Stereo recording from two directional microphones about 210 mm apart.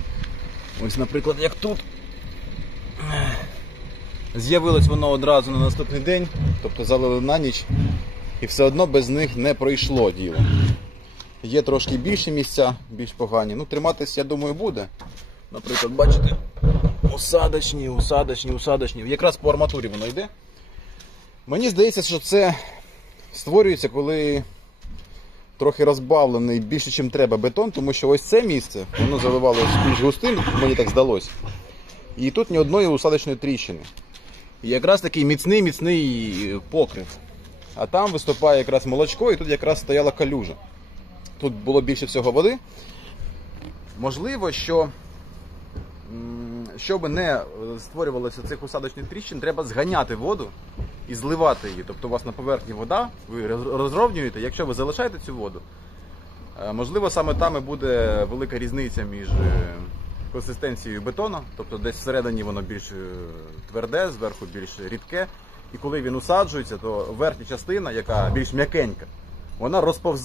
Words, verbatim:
Ось, наприклад, як тут. З'явилось воно одразу на наступний день, тобто залили на ніч, і все одно без них не пройшло діло. Є трошки більші місця, більш погані. Ну, триматись, я думаю, буде. Наприклад, бачите, усадочні, усадочні, усадочні. Якраз по арматурі воно йде. Мені здається, що це створюється, коли трохи розбавлений більше, ніж треба бетон, тому що ось це місце, воно заливалося більш густим, мені так здалося. І тут ні одної усадочної тріщини. І якраз такий міцний-міцний покрив. А там виступає якраз молочко, і тут якраз стояла калюжа. Тут було більше всього води. Можливо, що, щоб не створювалося цих усадочних тріщин, треба зганяти воду і зливати її. Тобто у вас на поверхні вода, ви розровнюєте, якщо ви залишаєте цю воду, можливо, саме там і буде велика різниця між консистенцією бетону, тобто десь всередині воно більш тверде, зверху більш рідке, і коли він усаджується, то верхня частина, яка більш м'якенька, вона розповзає.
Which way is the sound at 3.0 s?
10° left (ahead or behind).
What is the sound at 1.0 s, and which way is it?
Speech, 10° left (ahead or behind).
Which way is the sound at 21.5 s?
25° left (ahead or behind).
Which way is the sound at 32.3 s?
Centre (ahead or behind).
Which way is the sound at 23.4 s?
15° left (ahead or behind).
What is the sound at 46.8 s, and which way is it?
Speech, 10° left (ahead or behind).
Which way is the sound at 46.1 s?
10° left (ahead or behind).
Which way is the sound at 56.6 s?
5° left (ahead or behind).